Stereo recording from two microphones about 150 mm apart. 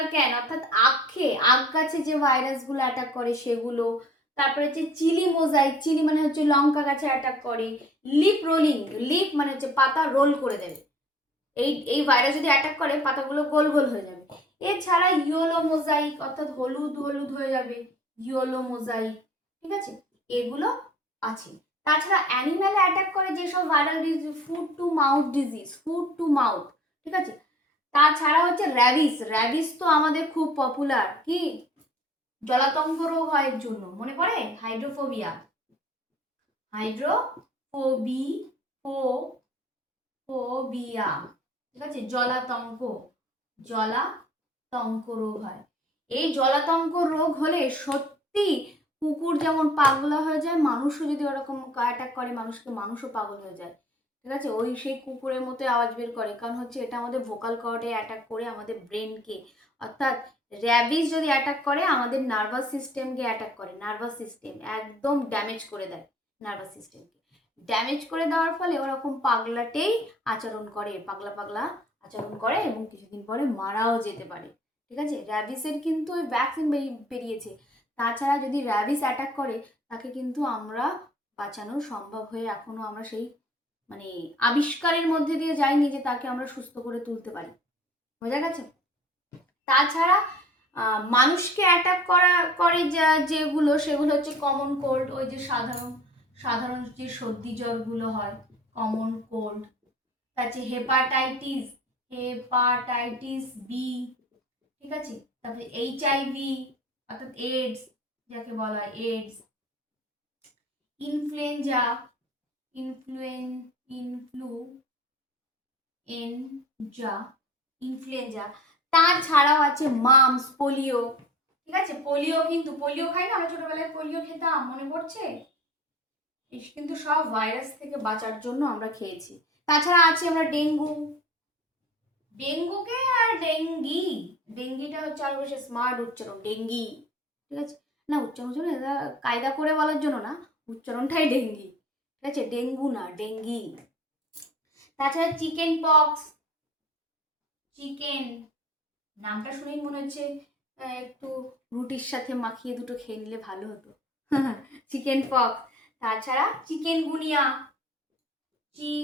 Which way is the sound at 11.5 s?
10° left (ahead or behind).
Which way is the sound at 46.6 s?
10° left (ahead or behind).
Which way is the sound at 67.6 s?
Centre (ahead or behind).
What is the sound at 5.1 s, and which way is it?
A woman's voice, 30° left (ahead or behind).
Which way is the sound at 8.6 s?
20° left (ahead or behind).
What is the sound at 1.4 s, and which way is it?
A woman's voice, 25° left (ahead or behind).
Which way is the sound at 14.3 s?
30° left (ahead or behind).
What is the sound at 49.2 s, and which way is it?
A woman's voice, centre (ahead or behind).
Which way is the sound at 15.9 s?
20° left (ahead or behind).